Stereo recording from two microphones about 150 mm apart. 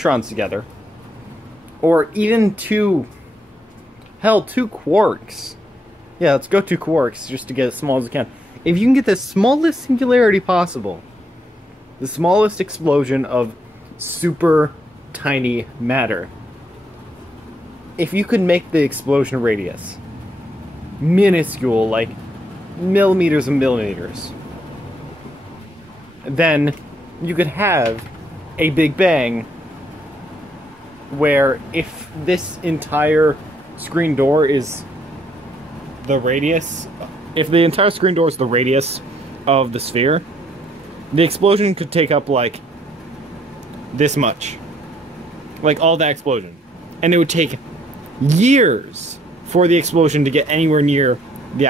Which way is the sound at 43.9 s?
50° right (ahead or behind).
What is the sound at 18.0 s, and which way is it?
Speech, 10° right (ahead or behind).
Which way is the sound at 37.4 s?
40° right (ahead or behind).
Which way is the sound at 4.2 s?
10° right (ahead or behind).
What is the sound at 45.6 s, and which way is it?
Speech, 50° right (ahead or behind).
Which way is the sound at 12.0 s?
5° right (ahead or behind).